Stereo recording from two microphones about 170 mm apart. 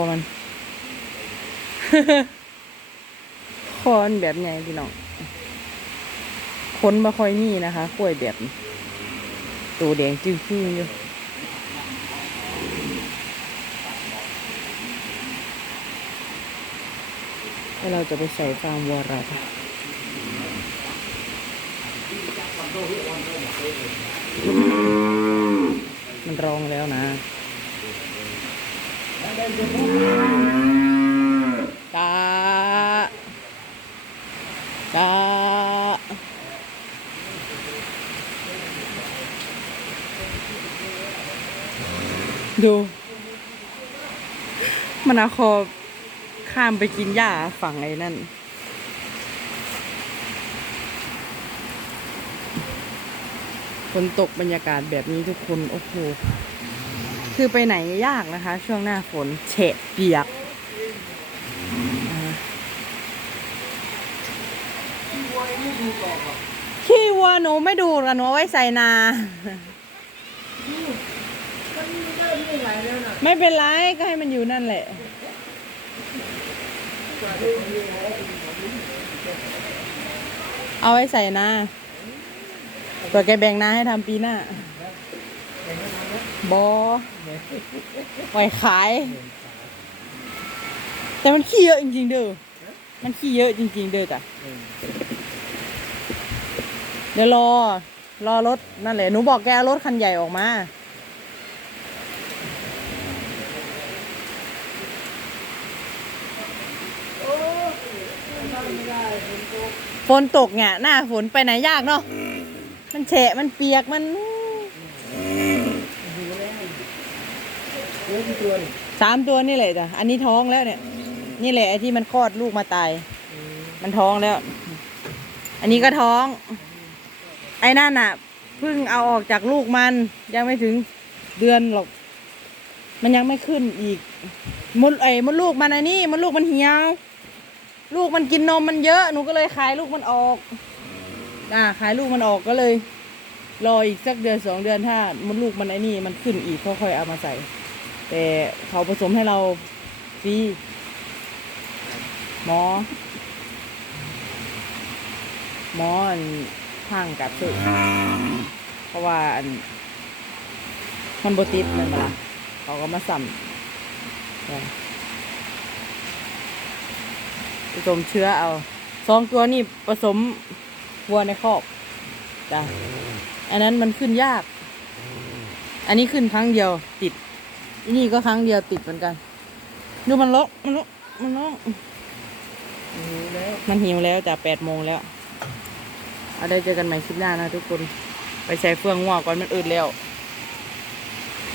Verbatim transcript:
มัน คอนแบบใหญ่พี่น้องขนมาค่อยมีนะคะกล้วยแบบตัวแดงจิ้วๆอยู่แล้วเราจะไปใส่ฟางวัวเรามันร้องแล้วนะตาตาดูมันเอาคอข้ามไปกินหญ้าฝั่งไอ้นั่นฝนตกบรรยากาศแบบนี้ทุกคนโอ้โหคือไปไหนยากนะคะช่วงหน้าฝนแฉะเปียกขี้วัวหนูไม่ดูกันหนูไว้ใส่นาไม่เป็นไรก็ให้มันอยู่นั่นแหละเอาไว้ใส่นาตัวแกแบ่งนาให้ทำปีหน้าบอไว้ขายแต่มันขี้เยอะจริงๆเด้อมันขี้เยอะจริงๆเด้อจ้ะเดี๋ยวรอรอรถนั่นแหละหนูบอกแกรถคันใหญ่ออกมาฝนตกเนี่ยหน้าฝนไปไหนยากเนาะมันแฉะมันเปียกมันสามตัวนี่แหละจ้ะอันนี้ท้องแล้วเนี่ยนี่แหละไอ้ที่มันคลอดลูกมาตายมันท้องแล้วอันนี้ก็ท้องไอ้นั่นน่ะเพิ่งเอาออกจากลูกมันยังไม่ถึงเดือนหรอกมันยังไม่ขึ้นอีกมดไอ้มดลูกมันไอ้นี่มดลูกมันเหี่ยวลูกมันกินนมมันเยอะหนูก็เลยขายลูกมันออกอ่าขายลูกมันออกก็เลยรออีกสักเดือนสองเดือนถ้ามดลูกมันไอ้นี่มันขึ้นอีกค่อยๆเอามาใส่แต่เขาผสมให้เราฟรีหมอหมอข้างกับสุดเพราะว่ามันโบติดนั่นแหละเขาก็มาสั่มผสมเชื้อเอาสองตัวนี่ผสมวัวในคอกจ้ะอันนั้นมันขึ้นยากอันนี้ขึ้นครั้งเดียวติดนี่ก็ครั้งเดียวติดเหมือนกันดูมันลกมันลกมันลกมันหิวแล้วจากแปดโมงแล้วเอาได้เจอกันใหม่คลิปหน้านะทุกคนไปใช้เฟืองงัวก่อนมันอืดแล้ว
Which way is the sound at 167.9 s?
15° left (ahead or behind).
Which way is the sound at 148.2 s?
45° left (ahead or behind).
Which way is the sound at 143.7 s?
45° left (ahead or behind).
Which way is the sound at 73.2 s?
40° left (ahead or behind).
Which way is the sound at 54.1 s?
55° right (ahead or behind).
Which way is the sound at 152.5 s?
40° left (ahead or behind).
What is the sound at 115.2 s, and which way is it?
Livestock, 60° left (ahead or behind).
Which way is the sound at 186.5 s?
20° right (ahead or behind).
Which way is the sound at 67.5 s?
15° left (ahead or behind).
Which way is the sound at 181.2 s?
60° right (ahead or behind).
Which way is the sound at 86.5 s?
55° left (ahead or behind).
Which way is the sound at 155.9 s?
40° left (ahead or behind).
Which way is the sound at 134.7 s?
45° left (ahead or behind).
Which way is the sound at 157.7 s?
65° right (ahead or behind).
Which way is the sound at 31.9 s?
50° left (ahead or behind).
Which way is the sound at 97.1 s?
40° left (ahead or behind).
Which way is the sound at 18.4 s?
35° left (ahead or behind).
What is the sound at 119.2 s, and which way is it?
Speech, 45° left (ahead or behind).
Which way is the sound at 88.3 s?
30° left (ahead or behind).